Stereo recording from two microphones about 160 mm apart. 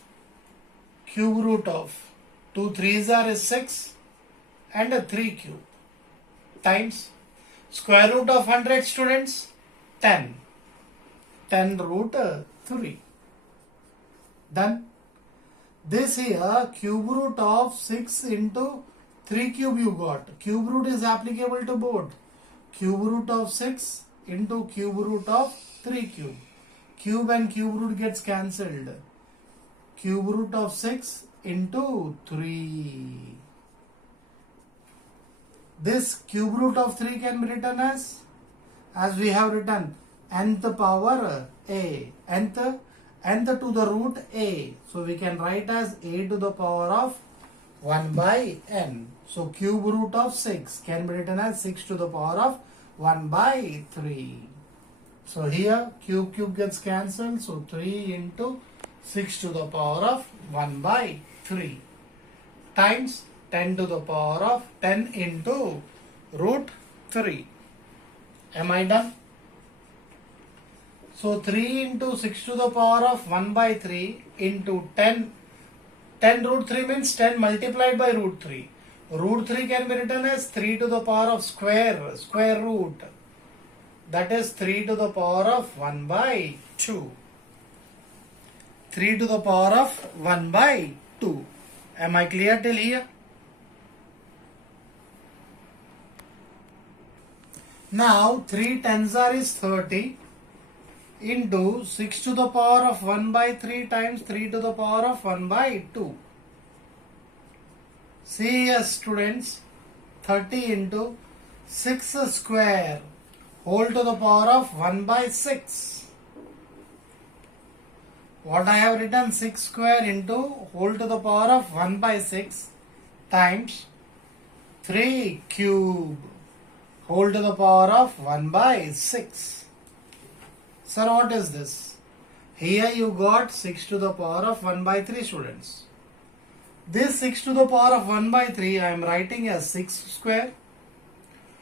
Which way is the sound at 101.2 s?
90° right.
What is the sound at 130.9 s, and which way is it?
Speech, 90° right.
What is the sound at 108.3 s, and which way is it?
Speech, 90° right.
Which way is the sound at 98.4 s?
90° right.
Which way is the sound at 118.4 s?
90° right.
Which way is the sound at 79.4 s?
90° right.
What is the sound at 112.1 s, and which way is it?
Speech, 90° right.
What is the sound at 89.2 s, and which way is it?
Speech, 90° right.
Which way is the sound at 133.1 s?
90° right.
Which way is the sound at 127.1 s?
90° right.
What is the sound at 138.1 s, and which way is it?
Speech, 90° right.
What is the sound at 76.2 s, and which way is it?
Speech, 90° right.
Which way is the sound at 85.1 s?
90° right.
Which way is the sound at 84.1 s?
80° right.